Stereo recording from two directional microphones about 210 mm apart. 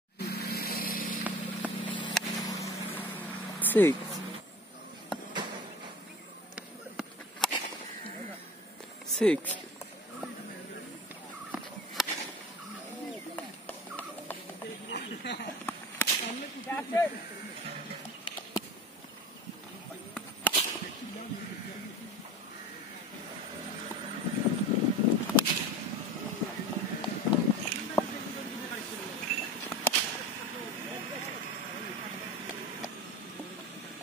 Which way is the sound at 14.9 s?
55° left (ahead or behind).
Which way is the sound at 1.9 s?
20° left (ahead or behind).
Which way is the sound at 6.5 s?
Centre (ahead or behind).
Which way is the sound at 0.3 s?
50° left (ahead or behind).